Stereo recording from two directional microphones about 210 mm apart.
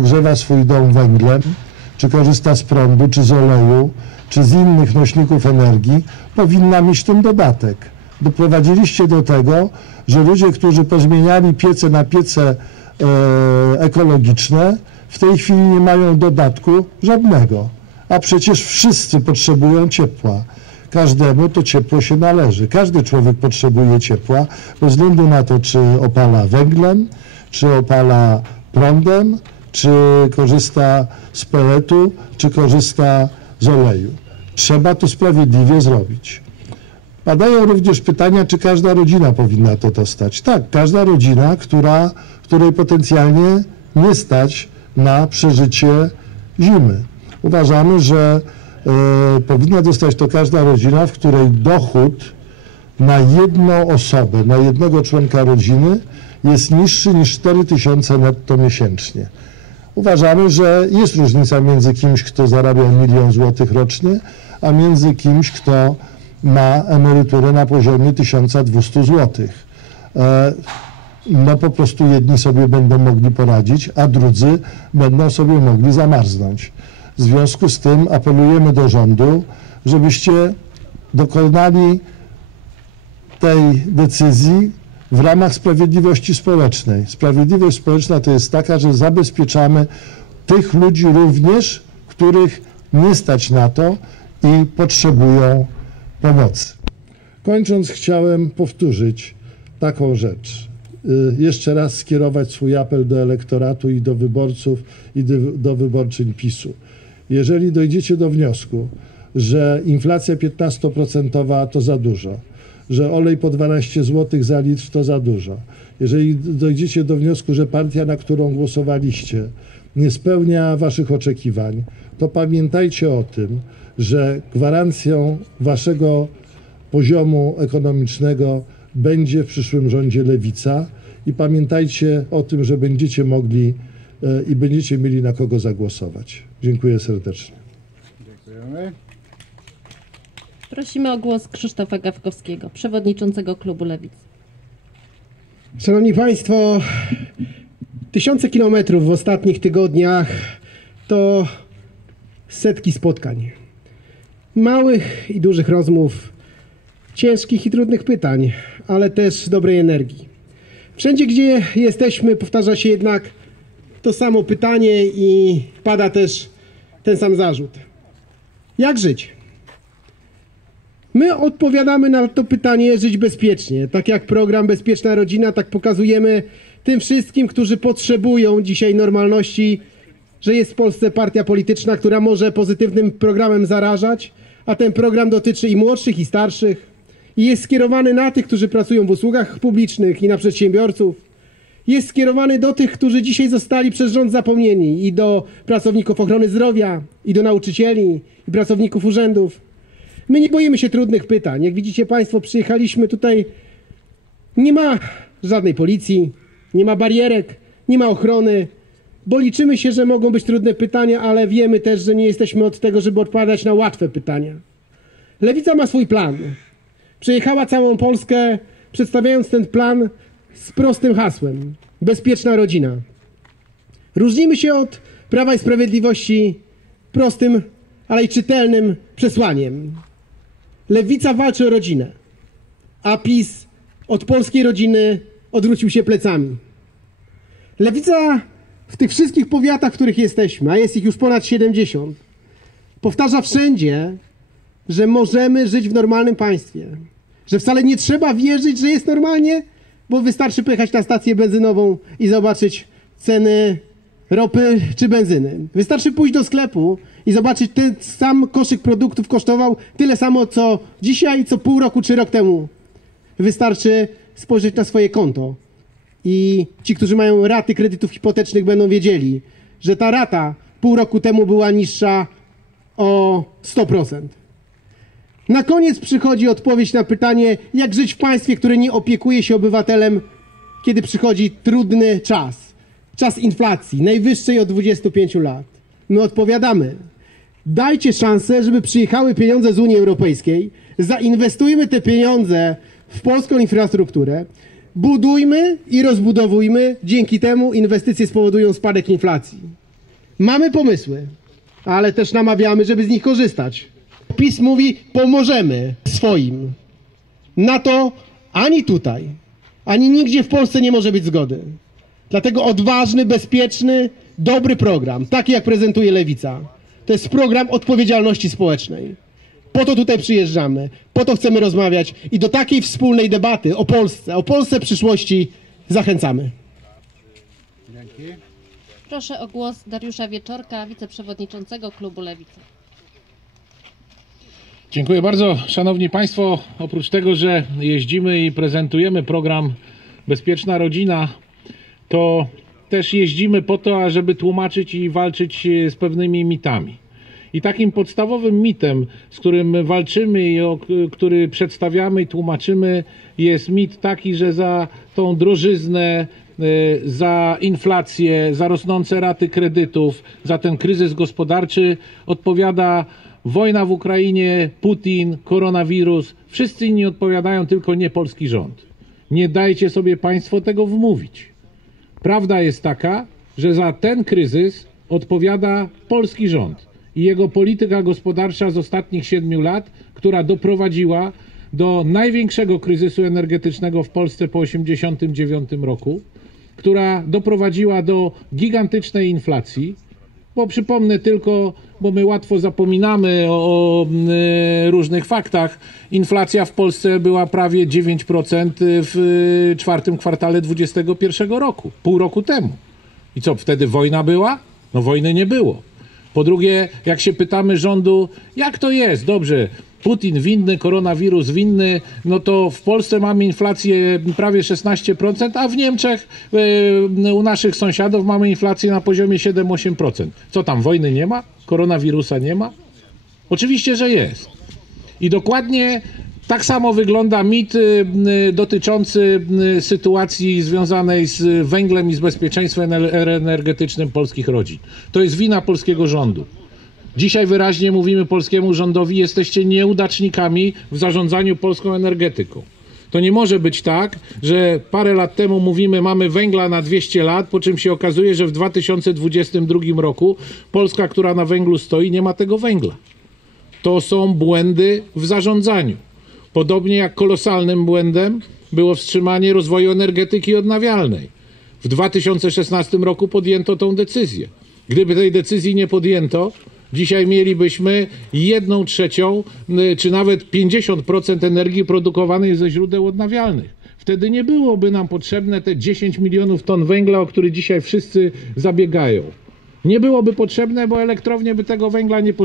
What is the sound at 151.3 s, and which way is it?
Speech, 45° right (ahead or behind).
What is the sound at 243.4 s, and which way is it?
Speech, 45° right (ahead or behind).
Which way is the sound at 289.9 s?
45° right (ahead or behind).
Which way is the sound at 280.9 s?
45° right (ahead or behind).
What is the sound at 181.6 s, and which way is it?
A man's voice, 25° right (ahead or behind).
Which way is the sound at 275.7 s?
45° right (ahead or behind).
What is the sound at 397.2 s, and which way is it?
Speech, 20° right (ahead or behind).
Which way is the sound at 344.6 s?
30° right (ahead or behind).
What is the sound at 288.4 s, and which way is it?
A man's voice, 45° right (ahead or behind).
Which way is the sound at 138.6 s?
45° right (ahead or behind).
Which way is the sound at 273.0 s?
45° right (ahead or behind).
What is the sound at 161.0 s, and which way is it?
A man's voice, 45° right (ahead or behind).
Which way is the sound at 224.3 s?
45° right (ahead or behind).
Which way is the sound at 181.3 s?
45° right (ahead or behind).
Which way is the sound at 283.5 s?
30° right (ahead or behind).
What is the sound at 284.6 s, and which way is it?
A man's voice, 45° right (ahead or behind).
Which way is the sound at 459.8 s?
20° right (ahead or behind).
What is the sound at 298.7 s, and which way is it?
Speech, 50° right (ahead or behind).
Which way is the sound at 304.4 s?
30° right (ahead or behind).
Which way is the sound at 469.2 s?
20° right (ahead or behind).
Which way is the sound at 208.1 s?
30° right (ahead or behind).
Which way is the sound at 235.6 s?
45° right (ahead or behind).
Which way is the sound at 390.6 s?
30° right (ahead or behind).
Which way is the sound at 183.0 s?
30° right (ahead or behind).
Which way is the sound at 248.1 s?
45° right (ahead or behind).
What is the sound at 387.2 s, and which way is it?
Speech, 45° right (ahead or behind).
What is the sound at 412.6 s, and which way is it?
Speech, 25° right (ahead or behind).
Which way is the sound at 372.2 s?
30° right (ahead or behind).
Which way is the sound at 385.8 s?
45° right (ahead or behind).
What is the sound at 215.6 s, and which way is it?
Speech, 25° right (ahead or behind).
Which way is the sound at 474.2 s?
35° right (ahead or behind).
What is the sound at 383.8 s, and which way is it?
Speech, 40° right (ahead or behind).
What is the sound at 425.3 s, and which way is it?
Speech, 20° right (ahead or behind).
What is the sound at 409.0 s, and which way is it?
Speech, 20° right (ahead or behind).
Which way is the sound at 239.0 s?
40° right (ahead or behind).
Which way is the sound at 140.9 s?
45° right (ahead or behind).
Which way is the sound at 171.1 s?
30° right (ahead or behind).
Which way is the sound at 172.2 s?
45° right (ahead or behind).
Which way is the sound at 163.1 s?
30° right (ahead or behind).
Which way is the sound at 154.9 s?
45° right (ahead or behind).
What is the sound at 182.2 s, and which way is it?
A man's voice, 45° right (ahead or behind).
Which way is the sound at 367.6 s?
30° right (ahead or behind).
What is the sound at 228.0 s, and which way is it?
Speech, 30° right (ahead or behind).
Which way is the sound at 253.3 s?
45° right (ahead or behind).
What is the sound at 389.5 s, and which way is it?
Speech, 35° right (ahead or behind).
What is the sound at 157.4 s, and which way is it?
Speech, 45° right (ahead or behind).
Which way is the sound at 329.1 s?
25° right (ahead or behind).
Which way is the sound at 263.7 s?
45° right (ahead or behind).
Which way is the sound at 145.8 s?
45° right (ahead or behind).